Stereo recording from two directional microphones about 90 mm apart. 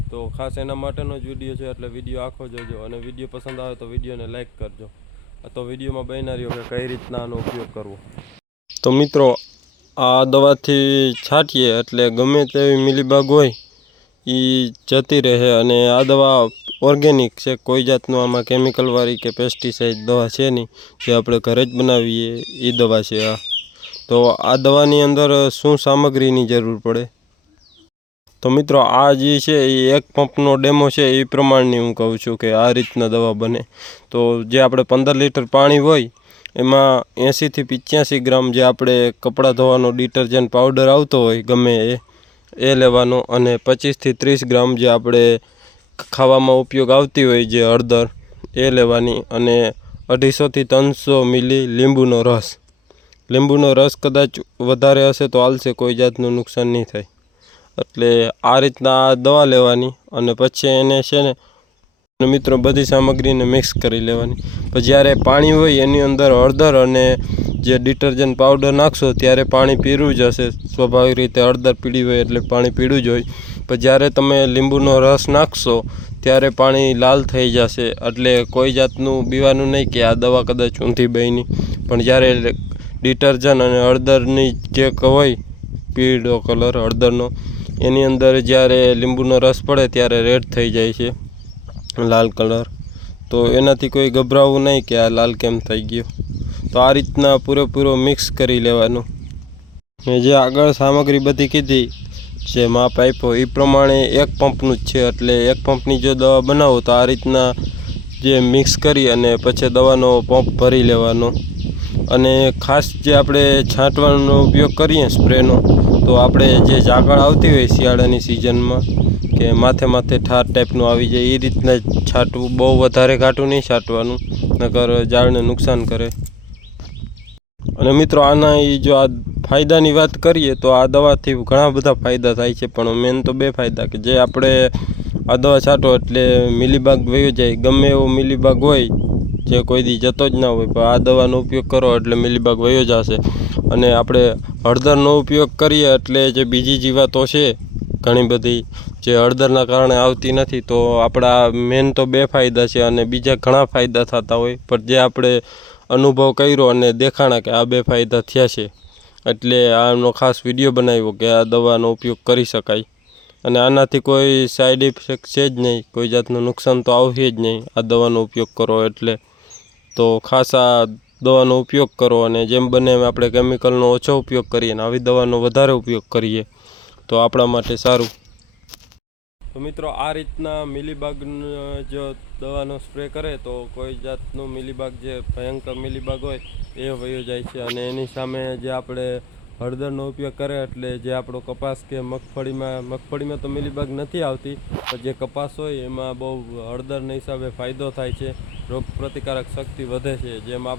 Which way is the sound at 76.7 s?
15° left (ahead or behind).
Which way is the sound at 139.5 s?
45° left (ahead or behind).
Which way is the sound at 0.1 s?
35° left (ahead or behind).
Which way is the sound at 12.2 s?
30° left (ahead or behind).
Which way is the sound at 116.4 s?
35° left (ahead or behind).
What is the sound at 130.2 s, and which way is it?
Speech, 25° left (ahead or behind).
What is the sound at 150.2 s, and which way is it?
Speech, 10° right (ahead or behind).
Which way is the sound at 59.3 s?
35° left (ahead or behind).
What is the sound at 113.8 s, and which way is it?
Speech, 45° left (ahead or behind).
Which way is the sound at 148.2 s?
40° left (ahead or behind).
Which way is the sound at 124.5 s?
15° left (ahead or behind).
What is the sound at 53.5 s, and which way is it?
Speech, 50° left (ahead or behind).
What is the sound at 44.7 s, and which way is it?
Speech, 50° left (ahead or behind).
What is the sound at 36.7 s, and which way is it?
Speech, 35° left (ahead or behind).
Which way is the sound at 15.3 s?
90° left.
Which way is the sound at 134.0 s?
35° left (ahead or behind).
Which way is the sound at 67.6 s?
40° left (ahead or behind).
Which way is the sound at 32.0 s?
25° left (ahead or behind).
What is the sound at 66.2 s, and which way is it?
Speech, 35° left (ahead or behind).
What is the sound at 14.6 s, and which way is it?
Speech, 65° left (ahead or behind).